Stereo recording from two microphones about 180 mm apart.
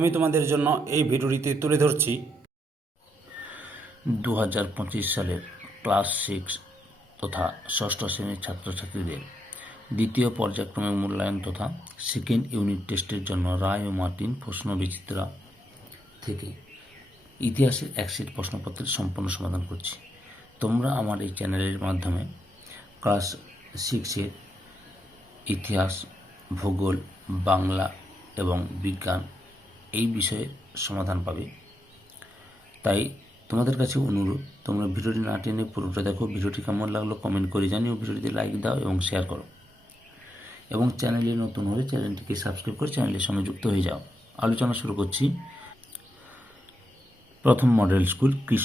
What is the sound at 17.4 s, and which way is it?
Speech, 10° left (ahead or behind).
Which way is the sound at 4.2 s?
10° right (ahead or behind).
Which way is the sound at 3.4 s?
10° right (ahead or behind).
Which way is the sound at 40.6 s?
15° right (ahead or behind).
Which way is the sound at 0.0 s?
15° right (ahead or behind).